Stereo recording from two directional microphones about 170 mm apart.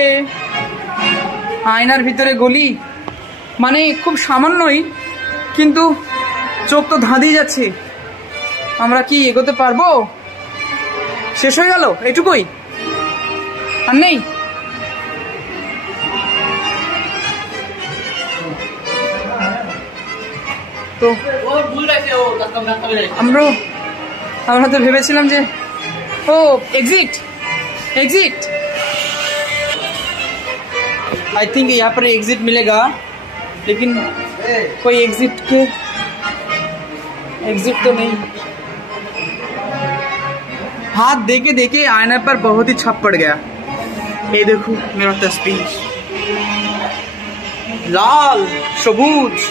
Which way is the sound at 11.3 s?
15° left (ahead or behind).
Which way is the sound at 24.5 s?
15° left (ahead or behind).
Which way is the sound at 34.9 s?
35° left (ahead or behind).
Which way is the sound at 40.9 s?
20° left (ahead or behind).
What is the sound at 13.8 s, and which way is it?
A woman's voice, 35° left (ahead or behind).